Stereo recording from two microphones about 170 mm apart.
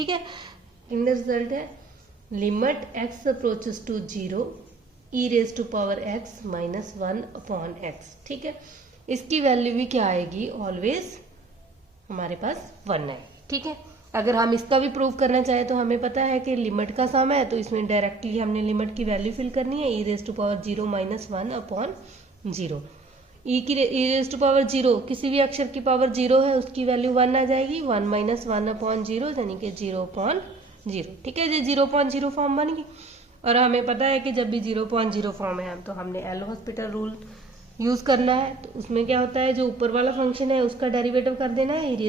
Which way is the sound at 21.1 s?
40° right (ahead or behind).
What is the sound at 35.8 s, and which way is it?
Speech, 15° left (ahead or behind).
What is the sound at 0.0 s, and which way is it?
A woman's voice, 25° right (ahead or behind).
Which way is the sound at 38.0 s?
30° right (ahead or behind).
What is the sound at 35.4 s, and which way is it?
Speech, 5° right (ahead or behind).